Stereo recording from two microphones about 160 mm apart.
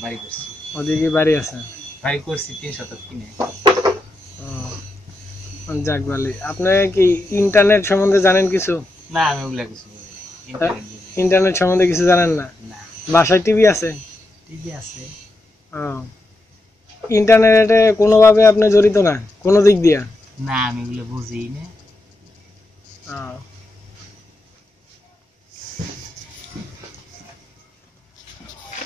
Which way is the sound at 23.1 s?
10° left (ahead or behind).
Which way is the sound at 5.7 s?
15° left (ahead or behind).